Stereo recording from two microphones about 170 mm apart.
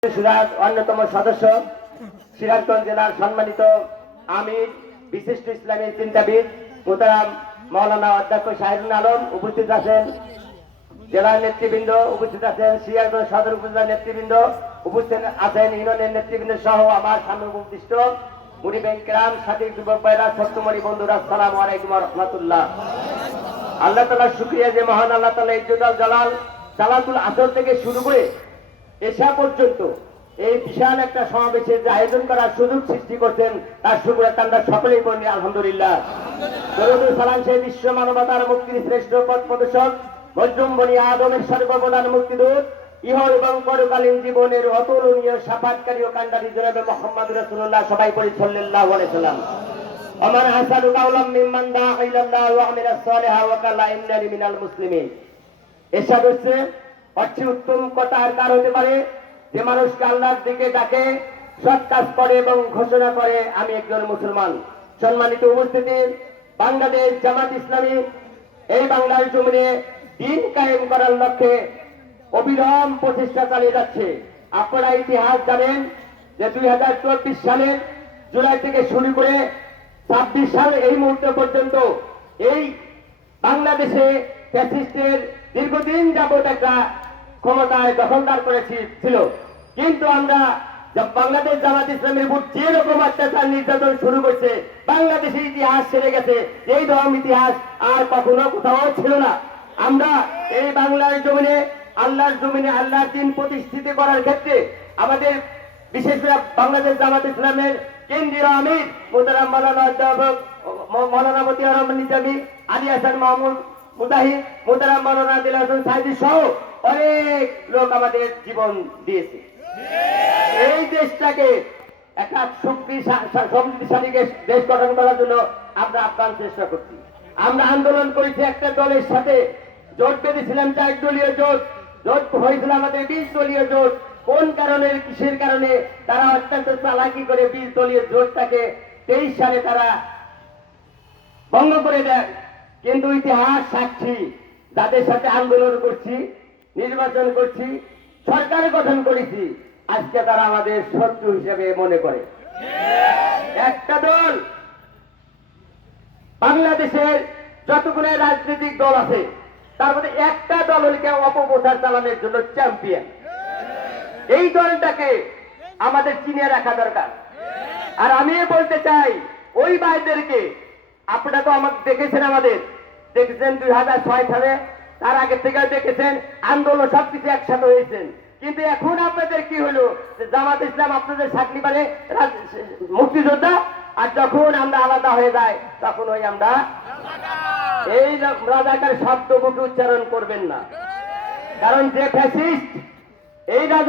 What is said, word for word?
সুরাজ অন্যতম সদস্য, সিরাজগঞ্জ জেলার সম্মানিত আমির, বিশিষ্ট ইসলামী চিন্তাবিদ মোহতারাম মাওলানা অধ্যক্ষ শাহিদুল আলম উপস্থিত আছেন, জেলার নেতৃবৃন্দ উপস্থিত আছেন, সিরাজগঞ্জ সদর উপজেলার নেতৃবৃন্দ উপস্থিত আছেন, ইউনিয়নের নেতৃবৃন্দ সহ আমার সামনে উপস্থিত মুড়ি ব্যাংক রাম সাথী যুবক ভাইরা, ছোট্টমণি বন্ধুরা, আসসালামু আলাইকুম ওয়া রাহমাতুল্লাহ। আল্লাহ তাআলার শুকরিয়া যে মহান আল্লাহ তাআলা ইজ্জতুল জালাল সালাতুল আসর থেকে শুরু করে এশা পর্যন্ত এই বিশাল একটা সমাবেশের যে আয়োজন করার সুযোগ সৃষ্টি করছেন, তার শুকরিয়া আমরা সকলেই করি আলহামদুলিল্লাহ। দরুদ ও সালাম সেই বিশ্ব মানবতার মুক্তির শ্রেষ্ঠ পথ প্রদর্শক মজলুম বনি আদমের সর্বপ্রধান মুক্তিদূত, ইহ এবং পরকালীন জীবনের অতুলনীয় সাফাতকারী ও কান্ডারী জনাবে মুহাম্মদ রাসূলুল্লাহ, সবাই পড়ি সাল্লাল্লাহু আলাইহি সাল্লাম। আমার হাসানু কাওলাম মিম্মান দাআ ইলাল্লাহ ওয়া আমিলা সালিহা ওয়া কালা ইন্নানি মিনাল মুসলিমিন। এরশাদ হচ্ছে অতি উত্তম কথার কার হতে পারে যে মানুষকে আল্লাহর দিকে ডাকে, সৎ কাজ করে এবং ঘোষণা করে আমি একজন মুসলমান। সম্মানিত উপস্থিতি, বাংলাদেশ জামাত ইসলামী এই বাংলার জমিনে দিন কায়েম করার লক্ষ্যে অবিরাম প্রচেষ্টা চালিয়ে যাচ্ছে। আপনারা ইতিহাস জানেন যে দুই হাজার চব্বিশ সালের জুলাই থেকে শুরু করে ছাব্বিশ সাল এই মুহূর্ত পর্যন্ত এই বাংলাদেশে ফ্যাসিস্টের দীর্ঘদিন যাবৎ একটা ক্ষমতায় দখলদার করেছি ছিল, কিন্তু আমরা বাংলাদেশ জামাত ইসলামের উপর যে রকম অত্যাচার নির্যাতন শুরু করছে, বাংলাদেশের ইতিহাস ছেড়ে গেছে। এই ধরনের ইতিহাস আর কখনো কোথাও ছিল না। আমরা এই বাংলার জমিনে আল্লাহর জমিনে আল্লাহর দিন প্রতিষ্ঠিত করার ক্ষেত্রে আমাদের বিশেষ করে বাংলাদেশ জামাত ইসলামের কেন্দ্রীয় আমির মোহতারাম মাওলানা অধ্যাপক মাওলানা মতিয়ার রহমান নিজামী, আলী হাসান মাহমুদ মুজাহিদ, মোহতারাম মাওলানা দিল হাসান সাইদি সহ অনেক লোক আমাদের জীবন দিয়েছে। এই দেশটাকে একটা শক্তিশালী দেশ গঠন করার জন্য আমরা আপ্রাণ চেষ্টা করছি। আমরা আন্দোলন করেছি, একটা দলের সাথে জোট বেঁধেছিলাম, চার দলীয় জোট জোট হয়েছিল আমাদের বিশ দলীয় জোট। কোন কারণে, কিসের কারণে তারা অত্যন্ত চালাকি করে বিশ দলীয় জোটটাকে তেইশ সালে তারা ভঙ্গ করে দেয়। কিন্তু ইতিহাস সাক্ষী, যাদের সাথে আন্দোলন করছি, নির্বাচন করছি, সরকার গঠন করেছি, আজকে তারা আমাদের শত্রু হিসেবে মনে করে। একটা দল, বাংলাদেশের যতগুলো রাজনৈতিক দল আছে তার মধ্যে একটা দলকে অপপ্রচার চালানোর জন্য চ্যাম্পিয়ন। এই দলটাকে আমাদের চিনিয়ে রাখা দরকার। আর আমি বলতে চাই ওই ভাইদেরকে, আপনারা তো আমাকে দেখেছেন, আমাদের দেখেছেন দুই হাজার ছয় সালে, তার আগে থেকে দেখেছেন আন্দোলন সবকিছু একসাথে হয়েছেন। কিন্তু এখন আপনাদের কি হলো, জামাত ইসলাম আপনাদের চাকরি মানে মুক্তিযোদ্ধা, আর যখন আমরা আলাদা হয়ে যাই তখন ওই আমরা এই রাজাকার শব্দ মুখে উচ্চারণ করবেন না, কারণ যে ফ্যাসিস্ট এই রাজা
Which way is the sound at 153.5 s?
35° right (ahead or behind).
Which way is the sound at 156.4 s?
35° right (ahead or behind).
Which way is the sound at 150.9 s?
40° right (ahead or behind).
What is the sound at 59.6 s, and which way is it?
Music, 30° right (ahead or behind).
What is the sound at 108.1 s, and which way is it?
A man's voice, 25° right (ahead or behind).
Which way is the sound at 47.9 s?
40° right (ahead or behind).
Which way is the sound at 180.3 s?
25° right (ahead or behind).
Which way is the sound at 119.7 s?
60° left (ahead or behind).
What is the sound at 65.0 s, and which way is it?
A man's voice, 25° right (ahead or behind).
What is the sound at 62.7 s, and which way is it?
Speech, 30° right (ahead or behind).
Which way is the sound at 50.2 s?
45° right (ahead or behind).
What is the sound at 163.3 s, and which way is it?
Crowd, 15° right (ahead or behind).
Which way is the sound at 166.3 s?
20° right (ahead or behind).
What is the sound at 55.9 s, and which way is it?
Music, 45° right (ahead or behind).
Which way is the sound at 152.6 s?
35° left (ahead or behind).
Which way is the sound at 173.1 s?
20° right (ahead or behind).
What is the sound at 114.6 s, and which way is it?
A man's voice, 25° right (ahead or behind).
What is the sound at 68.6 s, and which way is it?
A man's voice, 30° right (ahead or behind).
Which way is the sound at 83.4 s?
30° right (ahead or behind).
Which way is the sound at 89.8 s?
30° right (ahead or behind).